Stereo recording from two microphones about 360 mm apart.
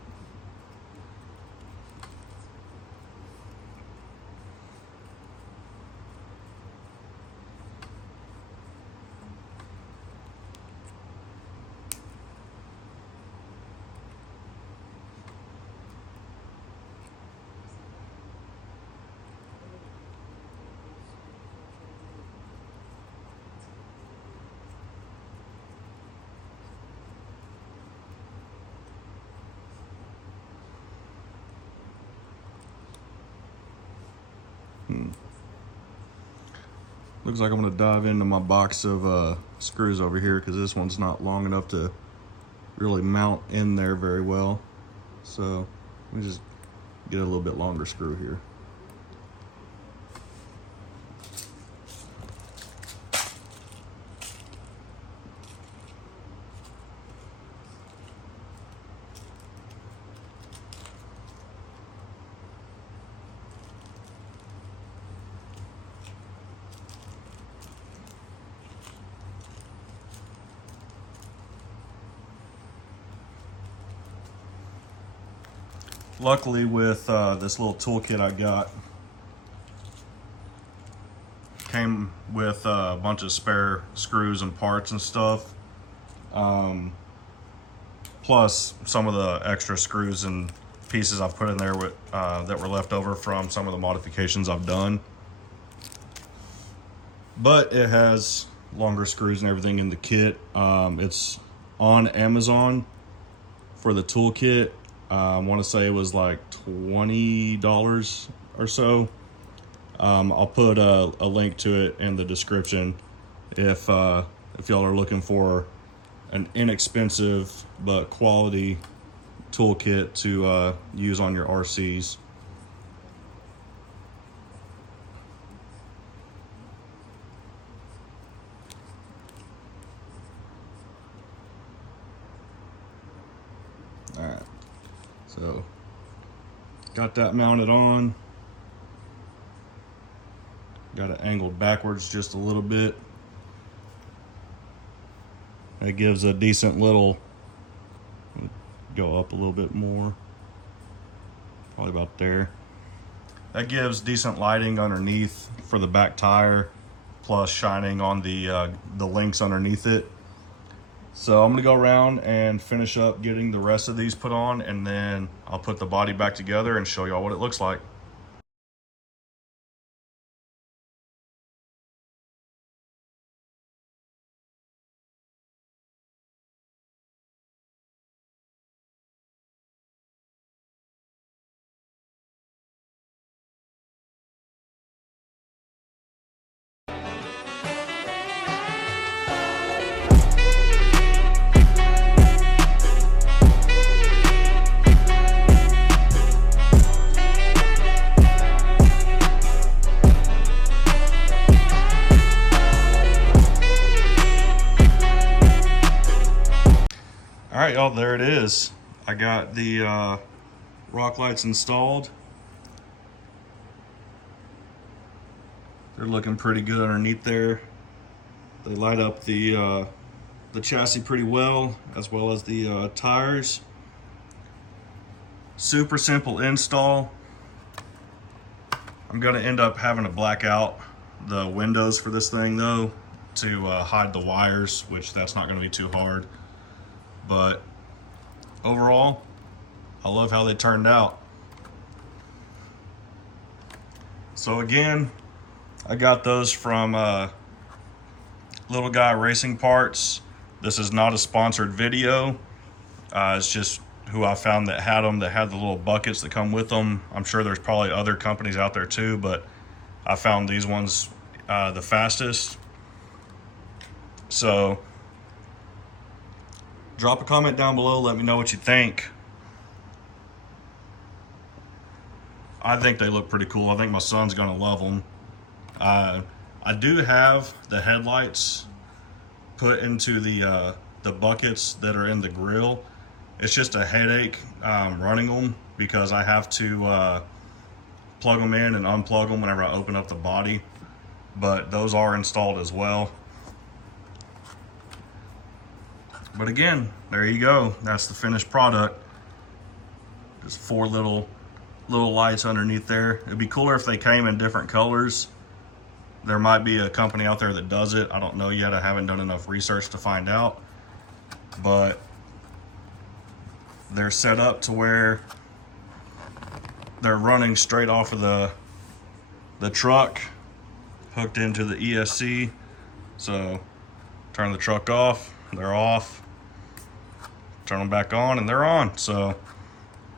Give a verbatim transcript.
Hmm. Looks like I'm going to dive into my box of uh, screws over here because this one's not long enough to really mount in there very well. So let me just get a little bit longer screw here. Luckily with uh, this little toolkit I got, came with a bunch of spare screws and parts and stuff, um, plus some of the extra screws and pieces I've put in there with, uh, that were left over from some of the modifications I've done. But it has longer screws and everything in the kit. Um, it's on Amazon for the toolkit. Uh, I want to say it was like twenty dollars or so. Um, I'll put a, a link to it in the description if uh, if y'all are looking for an inexpensive but quality toolkit to uh, use on your R Cs. All right. So, got that mounted on. Got it angled backwards just a little bit. That gives a decent little, go up a little bit more, probably about there. That gives decent lighting underneath for the back tire, plus shining on the, uh, the links underneath it. So I'm gonna go around and finish up getting the rest of these put on, and then I'll put the body back together and show y'all what it looks like. All right, y'all, there it is. I got the uh, rock lights installed. They're looking pretty good underneath there. They light up the uh, the chassis pretty well, as well as the uh, tires. Super simple install. I'm gonna end up having to black out the windows for this thing though, to uh, hide the wires, which that's not gonna be too hard. But overall, I love how they turned out. So again, I got those from uh, Little Guy Racing Parts. This is not a sponsored video. Uh, it's just who I found that had them, that had the little buckets that come with them. I'm sure there's probably other companies out there too, but I found these ones uh, the fastest. So drop a comment down below, let me know what you think. I think they look pretty cool. I think my son's gonna love them. Uh, I do have the headlights put into the uh, the buckets that are in the grill. It's just a headache um, running them because I have to uh, plug them in and unplug them whenever I open up the body. But those are installed as well. But again, there you go. That's the finished product. Just four little little lights underneath there. It'd be cooler if they came in different colors. There might be a company out there that does it. I don't know yet. I haven't done enough research to find out. But they're set up to where they're running straight off of the the truck, hooked into the E S C. So turn the truck off, they're off. Turn them back on and they're on. So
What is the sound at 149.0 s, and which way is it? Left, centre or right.
Speech, right.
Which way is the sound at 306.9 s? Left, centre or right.
Centre.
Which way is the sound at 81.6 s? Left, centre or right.
Centre.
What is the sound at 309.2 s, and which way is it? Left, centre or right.
Speech, centre.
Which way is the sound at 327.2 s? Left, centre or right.
Centre.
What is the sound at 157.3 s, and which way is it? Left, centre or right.
Speech, centre.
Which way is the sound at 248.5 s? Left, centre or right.
Centre.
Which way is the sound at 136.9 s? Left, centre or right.
Centre.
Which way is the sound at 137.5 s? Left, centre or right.
Right.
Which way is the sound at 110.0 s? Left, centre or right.
Centre.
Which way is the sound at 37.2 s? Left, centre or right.
Centre.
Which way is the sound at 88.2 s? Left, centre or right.
Centre.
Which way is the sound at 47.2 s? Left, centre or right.
Centre.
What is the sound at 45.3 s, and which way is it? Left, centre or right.
Speech, centre.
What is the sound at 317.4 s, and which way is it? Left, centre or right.
Speech, centre.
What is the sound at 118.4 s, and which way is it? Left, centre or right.
Speech, centre.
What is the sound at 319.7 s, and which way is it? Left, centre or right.
Speech, centre.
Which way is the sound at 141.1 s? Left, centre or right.
Centre.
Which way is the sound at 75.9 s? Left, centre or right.
Centre.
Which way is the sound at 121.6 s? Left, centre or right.
Centre.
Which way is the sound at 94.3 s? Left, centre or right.
Centre.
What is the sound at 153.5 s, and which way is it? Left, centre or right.
Speech, centre.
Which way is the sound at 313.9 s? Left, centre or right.
Centre.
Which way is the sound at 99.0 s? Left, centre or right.
Centre.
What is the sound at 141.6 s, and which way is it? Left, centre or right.
Speech, centre.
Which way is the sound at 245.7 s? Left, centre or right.
Centre.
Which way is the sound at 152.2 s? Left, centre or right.
Right.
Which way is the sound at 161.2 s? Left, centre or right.
Centre.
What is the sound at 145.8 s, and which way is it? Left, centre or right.
Speech, right.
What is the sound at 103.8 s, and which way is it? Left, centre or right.
Speech, centre.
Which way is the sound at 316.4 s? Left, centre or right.
Centre.